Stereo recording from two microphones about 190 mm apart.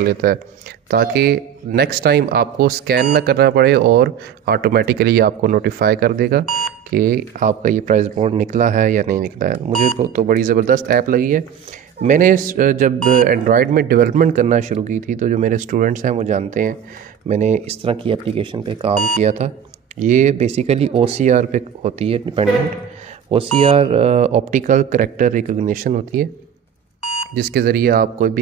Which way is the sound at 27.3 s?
55° right (ahead or behind).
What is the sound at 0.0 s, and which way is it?
Speech, 50° right (ahead or behind).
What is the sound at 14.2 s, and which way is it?
Speech, 40° right (ahead or behind).